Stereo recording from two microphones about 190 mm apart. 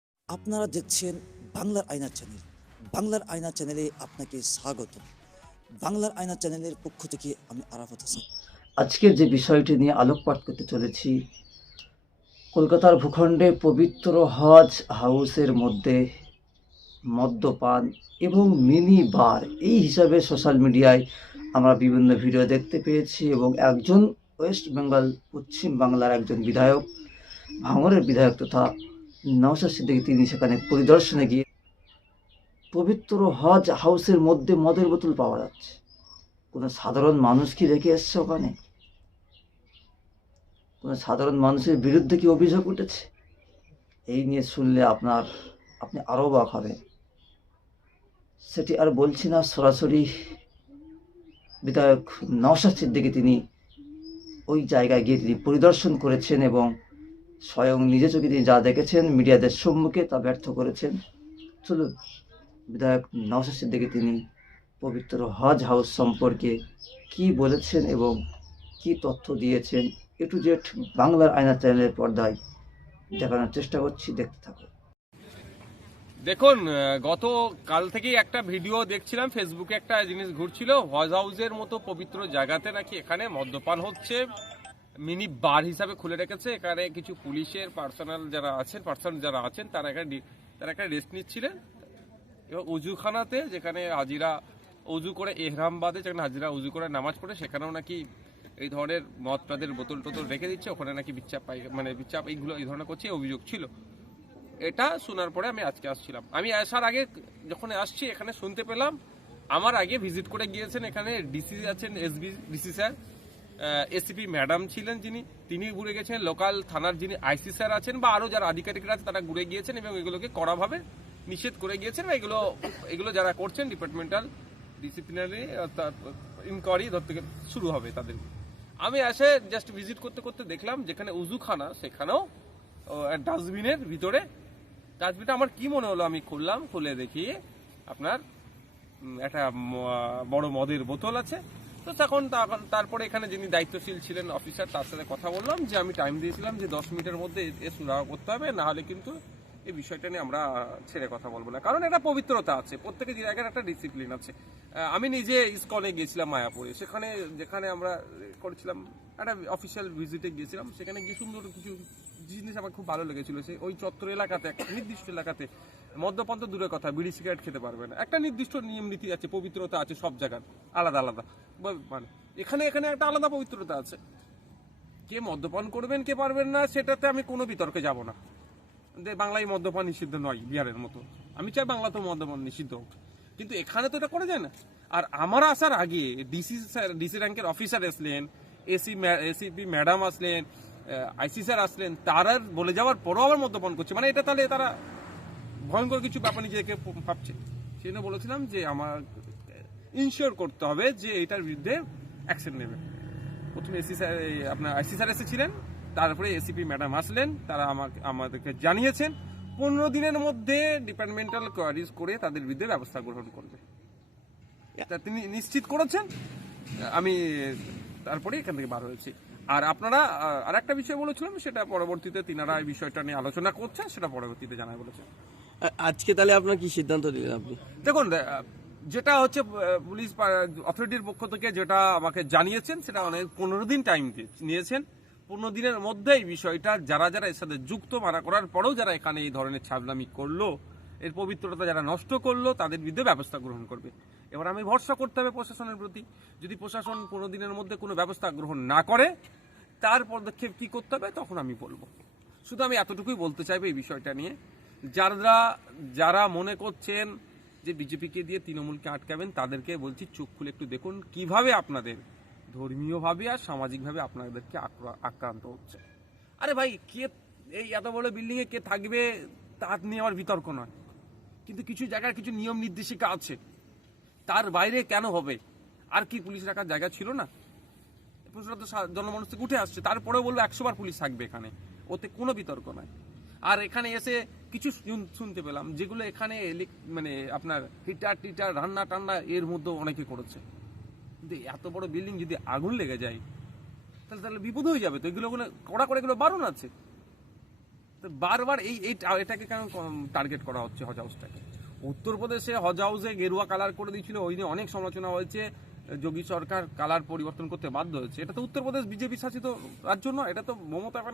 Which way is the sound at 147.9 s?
20° right (ahead or behind).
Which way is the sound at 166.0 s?
20° right (ahead or behind).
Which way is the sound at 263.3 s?
20° right (ahead or behind).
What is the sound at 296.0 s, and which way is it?
Speech, 25° right (ahead or behind).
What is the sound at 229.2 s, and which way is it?
Speech, 5° right (ahead or behind).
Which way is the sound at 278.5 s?
25° right (ahead or behind).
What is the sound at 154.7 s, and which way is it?
A man's voice, 25° right (ahead or behind).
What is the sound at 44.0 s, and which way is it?
Speech, 10° right (ahead or behind).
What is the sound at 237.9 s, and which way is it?
Speech, 10° right (ahead or behind).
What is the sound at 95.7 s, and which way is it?
Speech, 5° right (ahead or behind).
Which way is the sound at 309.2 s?
30° right (ahead or behind).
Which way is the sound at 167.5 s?
20° right (ahead or behind).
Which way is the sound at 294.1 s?
10° right (ahead or behind).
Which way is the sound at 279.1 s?
10° right (ahead or behind).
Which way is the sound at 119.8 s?
5° right (ahead or behind).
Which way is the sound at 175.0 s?
25° right (ahead or behind).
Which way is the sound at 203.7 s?
15° right (ahead or behind).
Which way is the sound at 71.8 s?
10° right (ahead or behind).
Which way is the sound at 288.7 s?
25° right (ahead or behind).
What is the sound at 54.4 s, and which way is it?
Speech, 10° right (ahead or behind).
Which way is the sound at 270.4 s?
20° right (ahead or behind).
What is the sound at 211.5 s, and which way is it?
A man's voice, 25° right (ahead or behind).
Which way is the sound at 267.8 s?
15° right (ahead or behind).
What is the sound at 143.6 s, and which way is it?
Speech, 10° right (ahead or behind).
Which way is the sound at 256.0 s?
15° right (ahead or behind).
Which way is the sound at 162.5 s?
20° right (ahead or behind).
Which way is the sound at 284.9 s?
25° right (ahead or behind).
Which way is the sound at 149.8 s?
20° right (ahead or behind).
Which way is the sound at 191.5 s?
25° right (ahead or behind).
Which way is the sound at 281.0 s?
10° right (ahead or behind).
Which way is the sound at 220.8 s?
10° right (ahead or behind).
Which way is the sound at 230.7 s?
10° right (ahead or behind).